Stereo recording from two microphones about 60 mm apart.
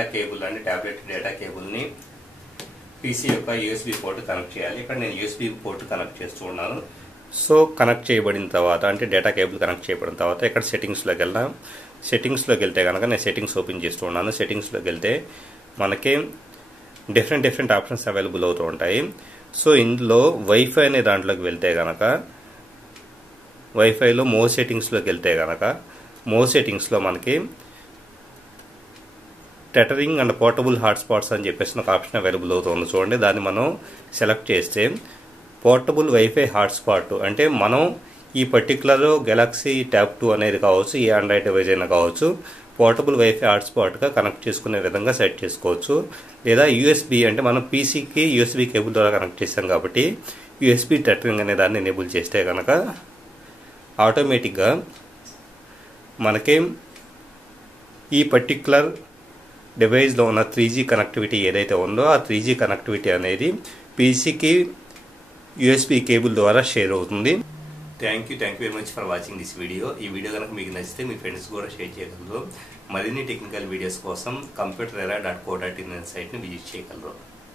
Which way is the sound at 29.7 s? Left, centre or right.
Right.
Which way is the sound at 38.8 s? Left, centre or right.
Centre.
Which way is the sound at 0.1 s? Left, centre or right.
Left.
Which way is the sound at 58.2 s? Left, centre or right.
Centre.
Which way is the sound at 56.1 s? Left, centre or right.
Centre.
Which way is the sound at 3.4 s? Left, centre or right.
Left.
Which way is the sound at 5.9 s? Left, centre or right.
Left.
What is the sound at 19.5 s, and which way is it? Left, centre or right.
Speech, right.